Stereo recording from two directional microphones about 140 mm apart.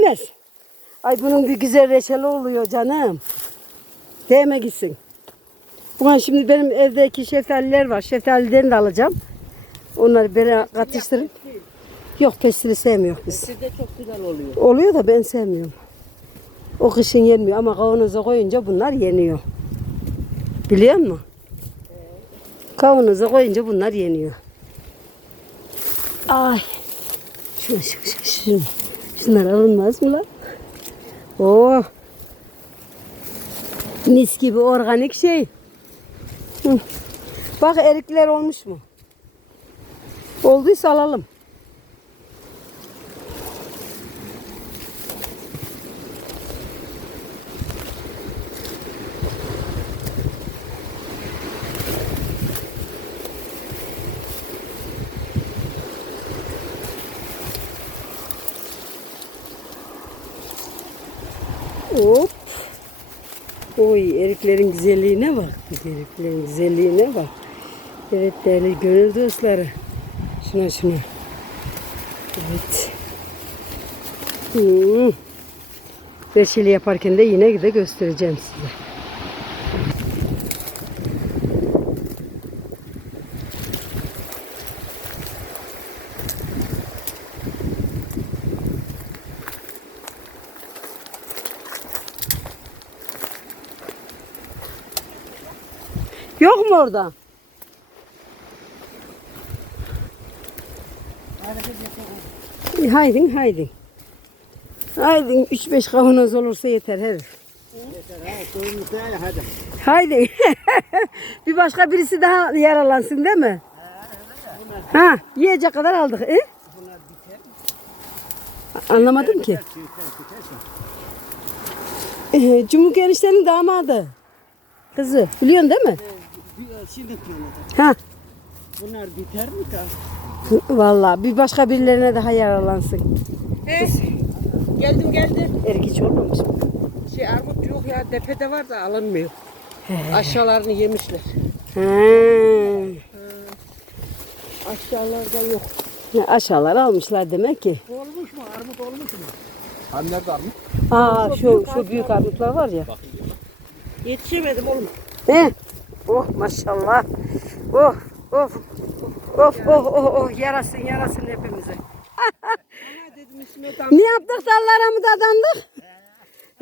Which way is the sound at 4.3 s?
30° right (ahead or behind).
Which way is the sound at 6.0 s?
35° right (ahead or behind).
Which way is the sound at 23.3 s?
5° right (ahead or behind).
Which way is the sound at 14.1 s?
35° left (ahead or behind).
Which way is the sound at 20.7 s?
5° left (ahead or behind).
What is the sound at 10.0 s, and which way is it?
Speech, 25° left (ahead or behind).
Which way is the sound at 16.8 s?
30° left (ahead or behind).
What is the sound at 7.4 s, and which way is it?
Speech, 15° right (ahead or behind).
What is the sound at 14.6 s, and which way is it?
Speech, 20° left (ahead or behind).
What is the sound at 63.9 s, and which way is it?
Speech, 45° left (ahead or behind).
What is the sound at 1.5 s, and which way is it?
Speech, 5° right (ahead or behind).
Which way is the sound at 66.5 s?
60° left (ahead or behind).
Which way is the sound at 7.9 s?
5° left (ahead or behind).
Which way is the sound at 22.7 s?
25° right (ahead or behind).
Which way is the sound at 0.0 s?
50° right (ahead or behind).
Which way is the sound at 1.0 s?
20° right (ahead or behind).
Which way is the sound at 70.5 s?
40° left (ahead or behind).